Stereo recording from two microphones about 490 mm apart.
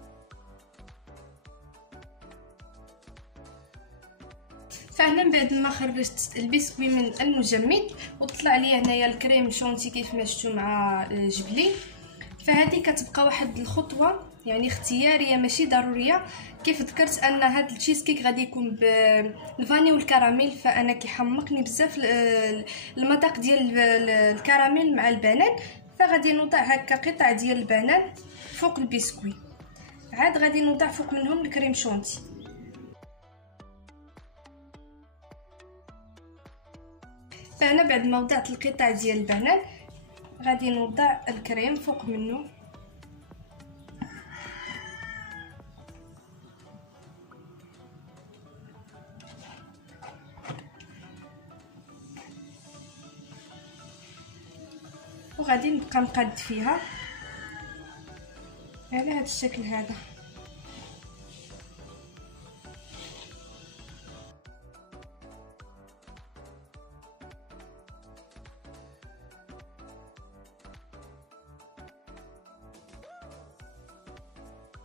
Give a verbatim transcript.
فهنا من بعد ما خرجت البسكوي من المجمد وطلع لي هنايا الكريم شونتي كيف ما شفتوا مع جبلي. فهذه كتبقى واحد الخطوه يعني اختياريه ماشي ضروريه. كيف ذكرت ان هذا التشيز كيك غادي يكون بالفاني والكراميل، فانا كيحمقني بزاف المذاق ديال الكراميل مع البنان، فغادي نوضع هكا قطع ديال البنان فوق البسكوي، عاد غادي نوضع فوق منهم الكريم شونتي. فانا بعد ما وضعت القطع ديال البنان غادي نوضع الكريم فوق منه، وغادي نبقى نقاد فيها على هذا الشكل هذا.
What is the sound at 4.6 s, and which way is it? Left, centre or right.
A woman's voice, right.